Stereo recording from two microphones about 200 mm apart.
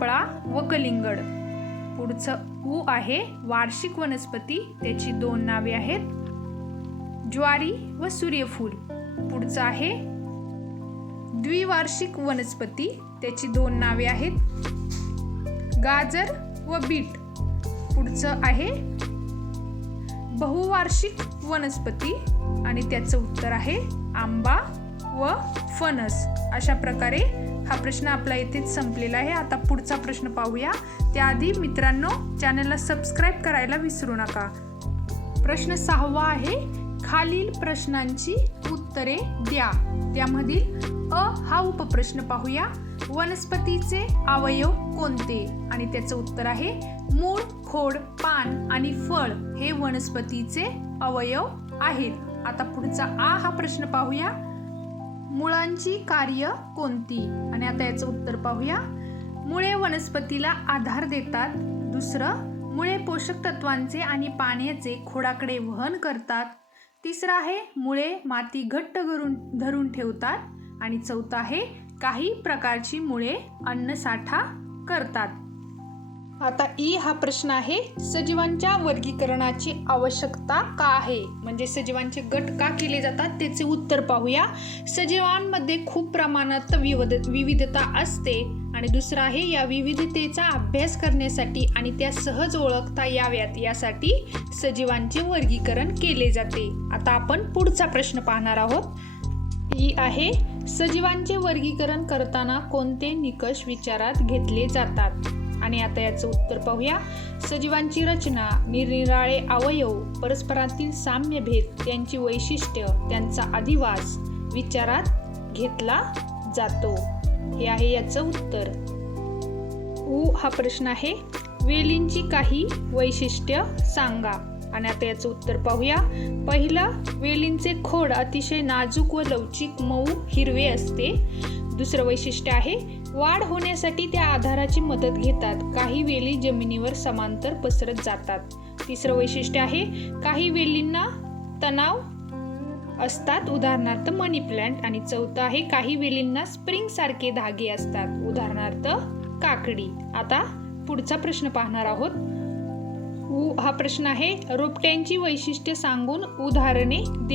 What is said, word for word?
पळा व कलिंगड. पुढचं ऊ आहे वार्षिक वनस्पती, त्याची दोन नावे आहेत ज्वारी व सूर्यफूल. पुढचं आहे द्विवार्षिक वनस्पती, त्याची दोन नावे आहेत गाजर व बीट. पुढचं आहे बहुवार्षिक वनस्पती आणि त्याचं उत्तर आहे आंबा व फणस. अशा प्रकारे हा प्रश्न आपला इथेच संपलेला आहे. आता पुढचा प्रश्न पाहूया. त्याआधी मित्रांनो, चॅनलला सबस्क्राईब करायला विसरू नका. प्रश्न सहावा आहे खालील प्रश्नांची उत्तरे द्या. त्यामधील अ हा उपप्रश्न पाहूया. वनस्पतीचे अवयव कोणते? आणि त्याचं उत्तर आहे मूळ, खोड, पान आणि फळ हे वनस्पतीचे अवयव आहेत. आता पुढचा आ हा प्रश्न पाहूया. मुळांची कार्य कोणती? आणि आता याचं उत्तर पाहूया. मुळे वनस्पतीला आधार देतात. दुसरं, मुळे पोषक तत्वांचे आणि पाण्याचे खोडाकडे वहन करतात. तिसरं आहे मुळे माती घट्ट धरून धरून ठेवतात. आणि चौथं आहे काही प्रकारची मुळे अन्नसाठा करतात. आता ई हा प्रश्न आहे सजीवांच्या वर्गीकरणाची आवश्यकता का आहे? म्हणजे सजीवांचे गट का केले जातात त्याचे उत्तर पाहूया. सजीवांमध्ये खूप प्रमाणात विविध विविधता असते. आणि दुसरं आहे या विविधतेचा अभ्यास करण्यासाठी आणि त्या सहज ओळखता याव्यात यासाठी सजीवांचे वर्गीकरण केले जाते. आता आपण पुढचा प्रश्न पाहणार आहोत. ई आहे सजीवांचे वर्गीकरण करताना कोणते निकष विचारात घेतले जातात? आणि आता याचं उत्तर पाहूया. सजीवांची रचना, निरनिराळे अवयव, परस्परातील साम्यभेद, त्यांची वैशिष्ट्य, त्यांचा अधिवास विचारात घेतला जातो. हे आहे याचं उत्तर. ऊ हा प्रश्न आहे वेलींची काही वैशिष्ट्य सांगा. आणि आता याचं उत्तर पाहूया. पहिलं, वेलींचे खोड अतिशय नाजूक व लवचिक, मऊ, हिरवे असते. दुसरं वैशिष्ट्य आहे वाढ होण्यासाठी त्या आधाराची मदत घेतात. काही वेली जमिनीवर समांतर पसरत जातात. तिसरं वैशिष्ट्य आहे काही वेलींना तणाव असतात, उदाहरणार्थ मनी प्लांट. आणि चौथं आहे काही वेलींना स्प्रिंग सारखे धागे असतात, उदाहरणार्थ काकडी. आता पुढचा प्रश्न पाहणार आहोत. ऊ हा प्रश्न आहे रोपट्यांची वैशिष्ट्य सांगून उदाहरणे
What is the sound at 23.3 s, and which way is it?
Speech, 5° left (ahead or behind).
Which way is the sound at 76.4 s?
30° left (ahead or behind).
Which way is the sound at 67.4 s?
10° left (ahead or behind).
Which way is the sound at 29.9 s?
Centre (ahead or behind).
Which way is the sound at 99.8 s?
30° left (ahead or behind).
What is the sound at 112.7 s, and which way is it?
Speech, 30° left (ahead or behind).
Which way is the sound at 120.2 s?
30° left (ahead or behind).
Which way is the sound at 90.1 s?
35° left (ahead or behind).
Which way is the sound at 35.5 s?
10° left (ahead or behind).